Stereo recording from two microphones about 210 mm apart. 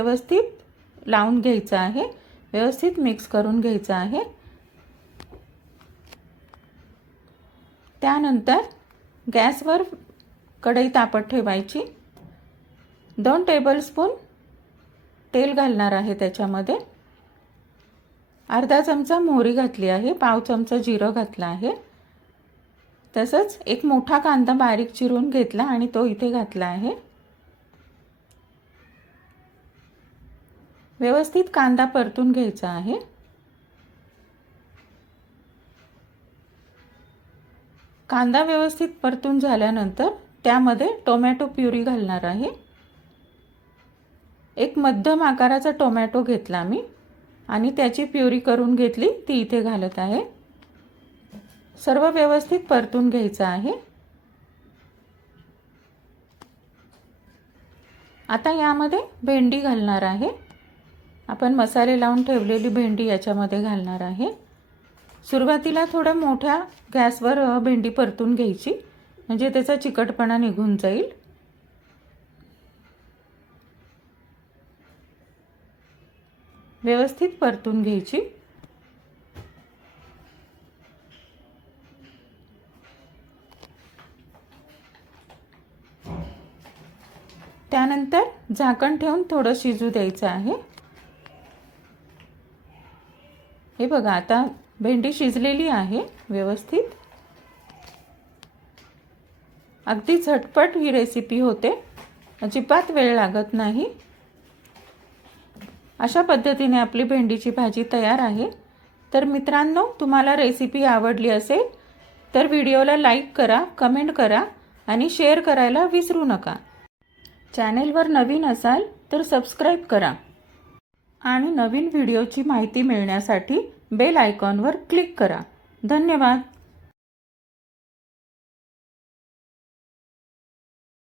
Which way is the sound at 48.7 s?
5° left (ahead or behind).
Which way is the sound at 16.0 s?
5° left (ahead or behind).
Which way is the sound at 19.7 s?
5° left (ahead or behind).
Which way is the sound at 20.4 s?
5° left (ahead or behind).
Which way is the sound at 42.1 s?
15° right (ahead or behind).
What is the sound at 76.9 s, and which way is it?
Speech, 10° left (ahead or behind).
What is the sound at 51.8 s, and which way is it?
A woman's voice, 15° right (ahead or behind).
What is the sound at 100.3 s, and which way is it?
A woman's voice, 20° right (ahead or behind).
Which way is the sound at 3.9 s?
15° right (ahead or behind).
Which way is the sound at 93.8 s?
15° right (ahead or behind).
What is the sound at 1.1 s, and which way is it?
Speech, 15° right (ahead or behind).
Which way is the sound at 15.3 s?
5° left (ahead or behind).